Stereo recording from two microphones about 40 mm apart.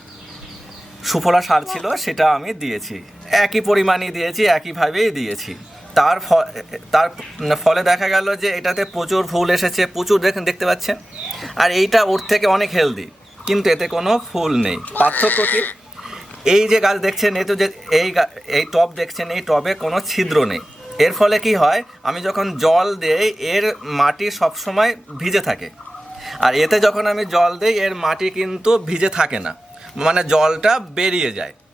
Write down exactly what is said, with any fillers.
সুফলা সার ছিল সেটা আমি দিয়েছি, একই পরিমাণই দিয়েছি, একইভাবেই দিয়েছি। তার তার ফলে দেখা গেল যে এটাতে প্রচুর ফুল এসেছে, প্রচুর দেখেন দেখতে পাচ্ছেন। আর এইটা ওর থেকে অনেক হেলদি, কিন্তু এতে কোনো ফুল নেই। পার্থক্য কি? এই যে গাছ দেখছেন, এতে যে এই এই টব দেখছেন, এই টবে কোনো ছিদ্র নেই। এর ফলে কি হয়, আমি যখন জল দেই এর মাটি সবসময় ভিজে থাকে, আর এতে যখন আমি জল দিই এর মাটি কিন্তু ভিজে থাকে না, মানে জলটা বেরিয়ে যায়।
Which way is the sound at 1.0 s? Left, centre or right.
Centre.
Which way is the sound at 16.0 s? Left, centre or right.
Centre.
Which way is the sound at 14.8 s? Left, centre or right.
Left.